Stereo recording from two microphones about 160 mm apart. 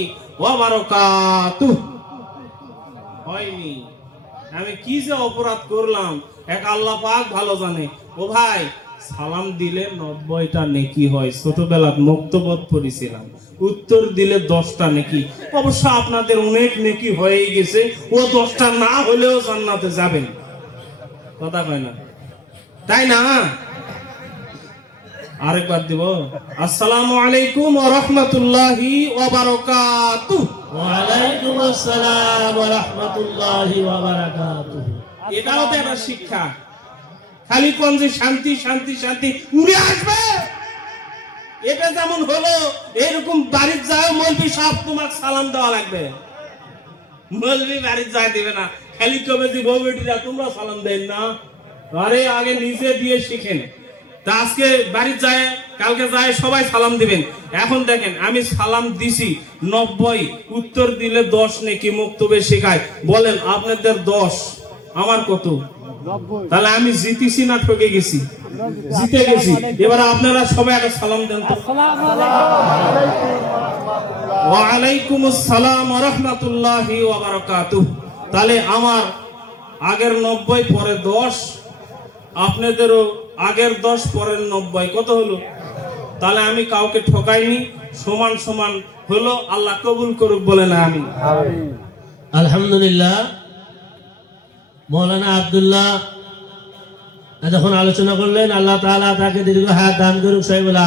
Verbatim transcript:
ওয়া বারাকাতুহু হয়নি। আমি কি যে অপরাধ করলাম এক আল্লাহ পাক ভালো জানে। ও ভাই সালাম দিলে নব্বইটা নেকি হয়, ছোটবেলায় মুক্তবোধ পড়েছিলাম। উত্তর দিলে দশটা নেকি। অবশ্য আপনাদের অনেক নেকি হয়ে গেছে, ও দশটা না হলেও জান্নাতে যাবেন, কথা কয় না তাই না? আরেকবার দিব। আসসালামু আলাইকুম ওয়া রাহমাতুল্লাহি ওয়া বারাকাতুহু। ওয়া আলাইকুম আসসালাম ওয়া রাহমাতুল্লাহি ওয়া বারাকাতুহু। এটাও তো একটা শিক্ষা। খালি কোন যে শান্তি শান্তি শান্তি উড়ে আসবে, এটা যেমন হলো এরকম বাড়ির যায় মৌলবি সাহেব তোমাকে সালাম দেওয়া লাগবে। মৌলবি বাড়ির যায় দিবে না, খালি কবে যে বউ বেটিরা তোমরা সালাম দেন না, আরে আগে নিজে দিয়ে শিখেন। তা আজকে বাড়ির যায় কালকে যায় সবাই সালাম দিবেন। এখন দেখেন আমি সালাম দিছি নব্বই, উত্তর দিলে দশ নাকি মুক্তবে শেখায়। বলেন আপনাদের দশ, আমার কত? তাহলে আমি জিতেছি না ঠকে গেছি? জিতে গেছি। এবার আপনারা সবাই একটা সালাম দেন তো। ওয়া আলাইকুম আসসালাম ওয়া রাহমাতুল্লাহি ওয়া বারাকাতুহু। তাহলে আমার আগের নব্বই পরে দশ, আপনাদেরও আগের দশ পরের নব্বই, কত হলো? তাহলে আমি কাউকে ঠকাইনি, সমান সমান হলো। আল্লাহ কবুল করুক, বলে না আমি আলহামদুলিল্লাহ। মৌলানা আব্দুল্লাহ যখন আলোচনা করলেন, আল্লাহ তাআলা তাকে দীর্ঘ হায়াত দান করুক।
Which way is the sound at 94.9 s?
20° right (ahead or behind).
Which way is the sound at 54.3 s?
15° right (ahead or behind).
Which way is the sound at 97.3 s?
20° right (ahead or behind).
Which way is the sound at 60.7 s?
15° right (ahead or behind).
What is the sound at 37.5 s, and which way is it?
A man's voice, 25° right (ahead or behind).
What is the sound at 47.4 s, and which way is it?
A man's voice, 20° right (ahead or behind).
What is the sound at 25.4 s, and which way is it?
A man's voice, 20° right (ahead or behind).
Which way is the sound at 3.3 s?
20° right (ahead or behind).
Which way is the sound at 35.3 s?
25° right (ahead or behind).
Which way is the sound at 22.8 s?
20° right (ahead or behind).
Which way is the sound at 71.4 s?
45° right (ahead or behind).